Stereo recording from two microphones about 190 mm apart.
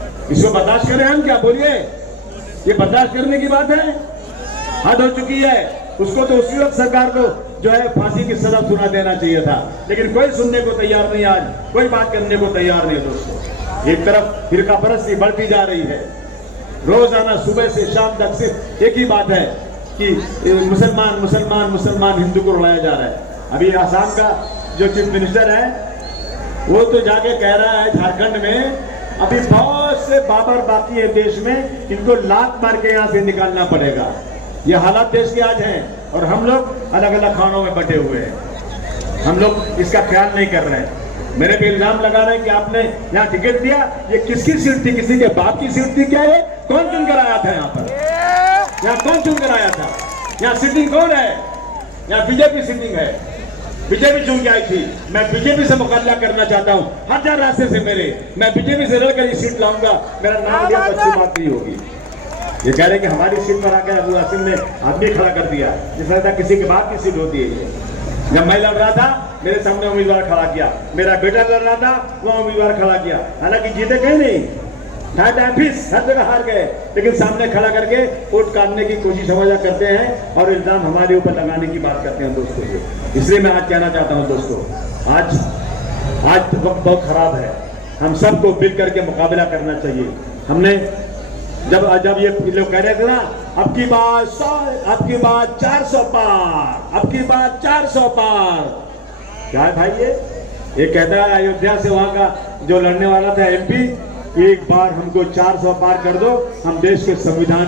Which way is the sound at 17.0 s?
55° right (ahead or behind).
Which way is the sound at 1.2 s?
55° right (ahead or behind).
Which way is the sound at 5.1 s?
55° right (ahead or behind).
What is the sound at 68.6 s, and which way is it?
A man's voice, 55° right (ahead or behind).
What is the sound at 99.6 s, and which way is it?
Speech, 55° right (ahead or behind).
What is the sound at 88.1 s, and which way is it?
Speech, 60° right (ahead or behind).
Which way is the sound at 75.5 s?
55° right (ahead or behind).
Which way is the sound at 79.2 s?
55° right (ahead or behind).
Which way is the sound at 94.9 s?
60° right (ahead or behind).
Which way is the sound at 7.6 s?
55° right (ahead or behind).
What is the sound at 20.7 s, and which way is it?
A man's voice, 55° right (ahead or behind).